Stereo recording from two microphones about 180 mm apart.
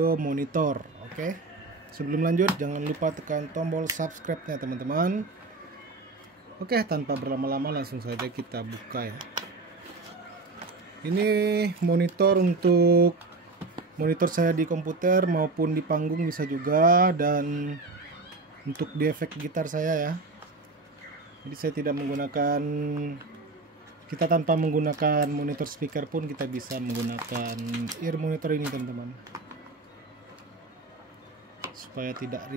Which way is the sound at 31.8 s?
50° right (ahead or behind).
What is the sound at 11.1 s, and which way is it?
Mantra, 65° right (ahead or behind).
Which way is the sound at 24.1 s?
50° right (ahead or behind).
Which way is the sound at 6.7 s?
55° right (ahead or behind).